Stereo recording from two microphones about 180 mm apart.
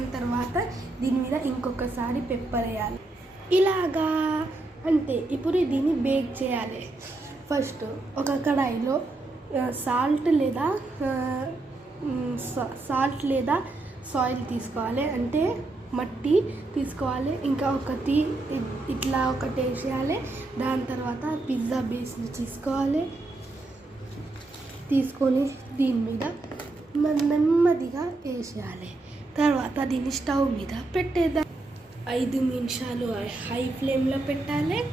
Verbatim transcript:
తర్వాత దీని మీద ఇంకొకసారి పెప్పర్ వేయాలి ఇలాగా. అంతే. ఇప్పుడు దీన్ని బేక్ చేయాలి. ఫస్ట్ ఒక కడాయిలో సాల్ట్ లేదా సాల్ట్ లేదా సాయిల్ తీసుకోవాలి, అంటే మట్టి తీసుకోవాలి. ఇంకా ఒకటి ఇట్లా ఒకటి వేసేయాలి. దాని తర్వాత పిజ్జా బేస్ని తీసుకోవాలి. తీసుకొని దీని మీద నెమ్మదిగా వేసేయాలి. తర్వాత దీన్ని స్టవ్ మీద పెట్టేద్దాం. ఐదు నిమిషాలు హై ఫ్లేమ్లో పెట్టాలి.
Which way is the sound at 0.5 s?
15° right (ahead or behind).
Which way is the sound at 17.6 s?
5° right (ahead or behind).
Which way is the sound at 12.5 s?
10° right (ahead or behind).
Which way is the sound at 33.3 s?
10° right (ahead or behind).